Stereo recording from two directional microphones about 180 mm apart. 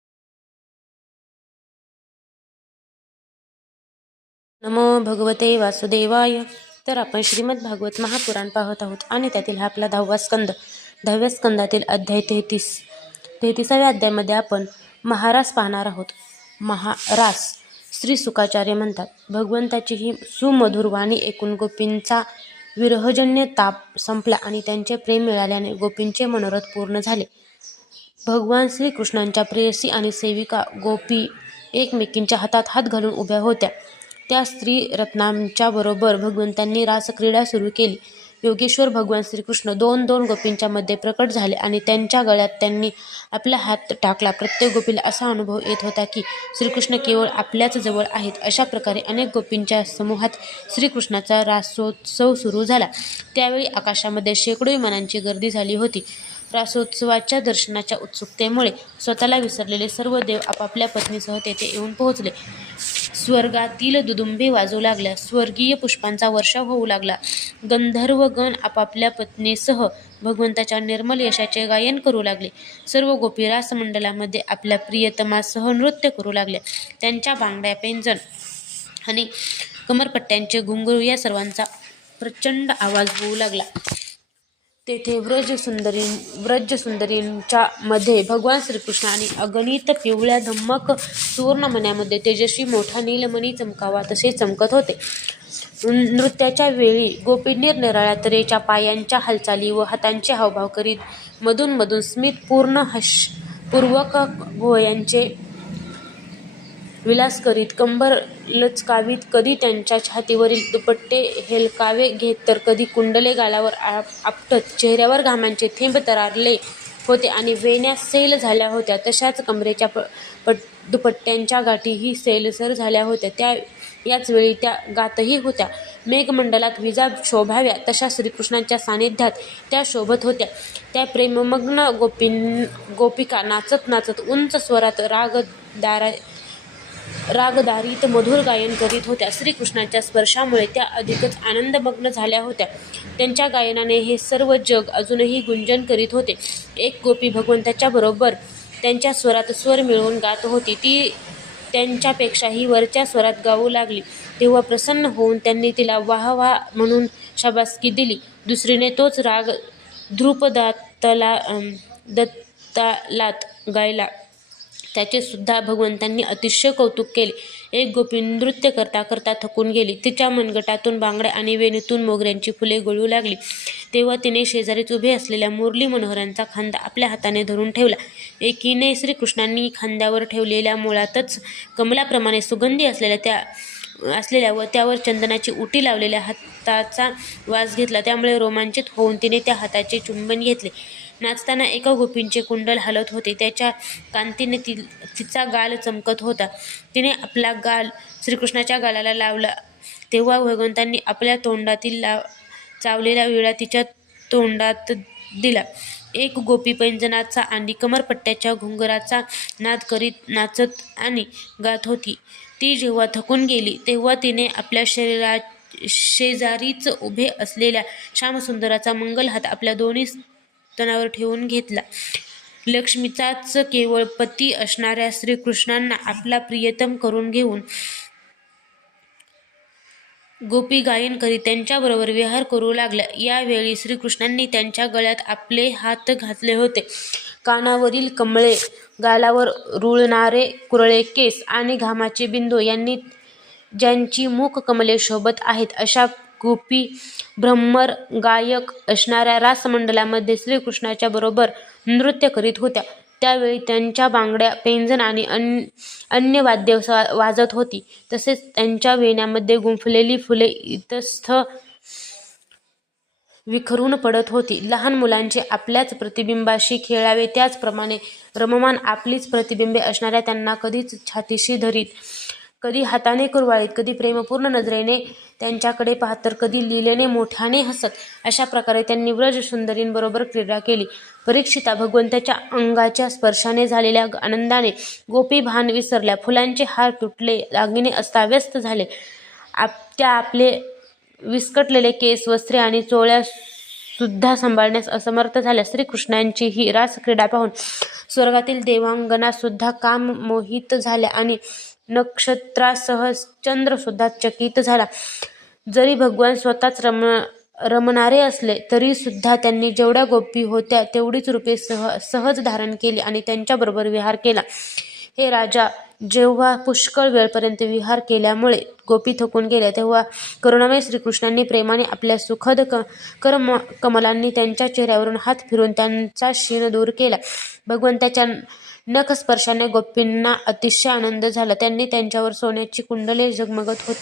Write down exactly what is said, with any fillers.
नमो भगवते वासुदेवाय. तर आपण श्रीमद भागवत महापुराण पाहत आहोत आणि त्यातील हा आपला दहावा स्कंद. दहाव्या स्कंदातील अध्याय तेहतीस. तेहतीसाव्या अध्यायामध्ये आपण महारास पाहणार आहोत. महारास श्री सुकाचार्य म्हणतात, भगवंताची ही सुमधुर वाणी ऐकून गोपींचा विरहजन्य ताप संपला आणि त्यांचे प्रेम मिळाल्याने गोपींचे मनोरथ पूर्ण झाले. भगवान श्रीकृष्णांच्या प्रेयसी आणि सेविका गोपी एकमेकींच्या हातात हात घालून उभ्या होत्या. त्या स्त्री रत्नांच्या बरोबर भगवंतांनी रासक्रीडा सुरू केली. योगेश्वर भगवान श्रीकृष्ण दोन दोन गोपींच्या मध्ये प्रकट झाले आणि त्यांच्या गळ्यात त्यांनी आपला हात टाकला. प्रत्येक गोपीला असा अनुभव येत होता की श्रीकृष्ण केवळ आपल्याच जवळ आहेत. अशा प्रकारे अनेक गोपींच्या समूहात श्रीकृष्णाचा रासोत्सव सुरू झाला. त्यावेळी आकाशामध्ये शेकडो विमानांची गर्दी झाली होती. रासोत्सवाच्या दर्शनाच्या उत्सुकतेमुळे स्वतःला विसरलेले सर्व देव आपापल्या पत्नीसह तेथे येऊन पोहोचले. स्वर्गातील दुदुंबे वाजवू लागल्या. स्वर्गीय पुष्पांचा वर्षाव होऊ लागला. गंधर्वगण आपापल्या पत्नीसह भगवंताच्या निर्मल यशाचे गायन करू लागले. सर्व गोपी रासमंडलामध्ये आपल्या प्रियतमासह नृत्य करू लागल्या. त्यांच्या बांगड्या, पैंजण आणि कमरपट्ट्यांचे घुंगरू या सर्वांचा प्रचंड आवाज होऊ लागला. तेथे व्रज सुंदरी व्रज सुंदरींच्या मध्ये भगवान श्रीकृष्ण आणि अगणित पिवळ्या धम्मक सुवर्णमण्यामध्ये तेजस्वी मोठा नीलमणी चमकावा तसे चमकत होते. नृत्याच्या वेळी गोपी निरनिराळ्या तऱ्हेच्या पायांच्या हालचाली व हातांचे हावभाव करीत मधून मधून स्मितपूर्ण हर्षपूर्वक भुवयांचे विलास करीत, कंबर लचकावीत, कधी त्यांच्या छातीवरील दुपट्टे हेलकावे घेत तर कधी कुंडले गालावर आपटत चेहऱ्यावर घामांचे थेंब तरारले होते आणि वेण्या सैल झाल्या होत्या. तशाच कमरेच्या प दुपट्ट्यांच्या गाठीही सैलसर झाल्या होत्या. त्या याच वेळी त्या गातही होत्या. मेघमंडलात विजा शोभाव्या तशा श्रीकृष्णांच्या सानिध्यात त्या शोभत होत्या. त्या प्रेममग्न गोपीं गोपिका नाचत नाचत उंच स्वरात रागदारा रागदारीत मधुर गायन करीत होत्या. श्रीकृष्णाच्या स्पर्शामुळे त्या अधिकच आनंदमग्न झाल्या होत्या. त्यांच्या गायनाने हे सर्व जग अजूनही गुंजन करीत होते. एक गोपी भगवंताच्या बरोबर त्यांच्या स्वरात स्वर मिळवून गात होती. ती त्यांच्यापेक्षाही वरच्या स्वरात गाऊ लागली. तेव्हा प्रसन्न होऊन त्यांनी तिला वाह वाह म्हणून शाबासकी दिली. दुसरीने तोच राग ध्रुपदातला दत्तालात गायला. त्याचे सुद्धा भगवंतांनी अतिशय कौतुक केले. एक गोपी नृत्य करता करता थकून गेली. तिच्या मनगटातून बांगड्या आणि वेणीतून मोगऱ्यांची फुले गळू लागली. तेव्हा तिने शेजारीच उभे असलेल्या मुरली मनोहरांचा खांदा आपल्या हाताने धरून ठेवला. एकीने श्रीकृष्णांनी खांद्यावर ठेवलेल्या मुळातच कमलाप्रमाणे सुगंधी असलेल्या त्या असलेल्या व त्यावर चंदनाची उटी लावलेल्या हाताचा वास घेतला. त्यामुळे रोमांचित होऊन तिने त्या हाताचे चुंबन घेतले. नाचताना एका गोपींचे कुंडल हलत होते. त्याच्या कांतीने ति तिचा गाल चमकत होता. तिने आपला गाल श्रीकृष्णाच्या गालाला लावला तेव्हा भगवंतांनी आपल्या तोंडातील लाव चावलेला विळा तिच्या तोंडात दिला. एक गोपी पैंजनाचा आणि कमरपट्ट्याच्या घुंगराचा नाद करीत नाचत आणि गात होती. ती जेव्हा थकून गेली तेव्हा तिने आपल्या शरीरा शेजारीच उभे असलेल्या श्यामसुंदराचा मंगल हात आपल्या दोन्ही स्तनावर ठेवून घेतला. लक्ष्मीचाच केवळ पती असणाऱ्या श्रीकृष्णांना आपला प्रियतम करून घेऊन गोपी गायन करीत त्यांच्याबरोबर विहार करू लागल्या. यावेळी श्रीकृष्णांनी त्यांच्या गळ्यात आपले हात घातले होते. कानावरील कमळे, गालावर रुळणारे कुरळे केस आणि घामाचे बिंदू यांनी ज्यांची मुख कमले शोभत आहेत अशा गोपी भ्रमर गायक असणाऱ्या रासमंडलामध्ये श्रीकृष्णाच्या बरोबर नृत्य करीत होत्या. त्यावेळी त्यांच्या बांगड्या, पैंजण आणि अन्य वाद्य वाजत होती. तसेच त्यांच्या वेण्यांमध्ये गुंफलेली फुले इतस्त विखरून पडत होती. लहान मुलांचे आपल्याच प्रतिबिंबाशी खेळावे त्याचप्रमाणे रममान आपलीच प्रतिबिंबे असणाऱ्या त्यांना कधीच छातीशी धरीत, कधी हाताने कुरवाळीत, कधी प्रेमपूर्ण नजरेने त्यांच्याकडे पाहत, तर कधी लीलेने मोठ्याने हसत, अशा प्रकारे त्यांनी व्रज सुंदरींबरोबर क्रीडा केली. परीक्षिता भगवंताच्या अंगाच्या स्पर्शाने झालेल्या आनंदाने गोपी भान विसरल्या. फुलांचे हार तुटले, दागिने अस्ताव्यस्त झाले. आप त्या आपले विस्कटलेले केस, वस्त्रे आणि चोळ्या सुद्धा सांभाळण्यास असमर्थ झाल्या. श्रीकृष्णांची ही रासक्रीडा पाहून स्वर्गातील देवांगना सुद्धा काम मोहित झाल्या आणि नक्षत्रासह चंद्र सुद्धा चकित झाला. जरी भगवान स्वतःच रम रमणारे असले तरी सुद्धा त्यांनी जेवढ्या गोपी होत्या तेवढीच रूपे सह सहज धारण केली आणि त्यांच्याबरोबर विहार केला. हे राजा, जेव्हा पुष्कळ वेळपर्यंत विहार केल्यामुळे गोपी थकून गेल्या तेव्हा करुणामय श्रीकृष्णांनी प्रेमाने आपल्या सुखद क करम कमलांनी त्यांच्या चेहऱ्यावरून हात फिरून त्यांचा शीण दूर केला. भगवंताच्या नखस्पर्शाने गोपींना अतिशय आनंद झाला. त्यांनी त्यांच्यावर सोन्याची कुंडले झगमगत होती.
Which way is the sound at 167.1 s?
30° left (ahead or behind).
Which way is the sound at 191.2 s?
40° left (ahead or behind).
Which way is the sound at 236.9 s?
15° left (ahead or behind).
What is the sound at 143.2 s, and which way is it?
A woman's voice, 25° left (ahead or behind).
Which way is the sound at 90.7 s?
10° left (ahead or behind).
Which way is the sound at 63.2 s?
35° left (ahead or behind).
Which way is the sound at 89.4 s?
40° right (ahead or behind).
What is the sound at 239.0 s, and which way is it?
A woman's voice, 10° left (ahead or behind).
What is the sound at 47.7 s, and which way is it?
Speech, 30° left (ahead or behind).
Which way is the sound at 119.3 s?
20° left (ahead or behind).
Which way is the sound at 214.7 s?
45° left (ahead or behind).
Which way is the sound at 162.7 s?
30° left (ahead or behind).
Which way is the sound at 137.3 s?
25° left (ahead or behind).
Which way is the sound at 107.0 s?
20° left (ahead or behind).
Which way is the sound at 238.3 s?
15° left (ahead or behind).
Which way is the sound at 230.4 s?
45° left (ahead or behind).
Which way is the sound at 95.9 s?
15° left (ahead or behind).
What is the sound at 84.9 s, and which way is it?
A woman's voice, 25° left (ahead or behind).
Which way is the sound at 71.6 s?
40° left (ahead or behind).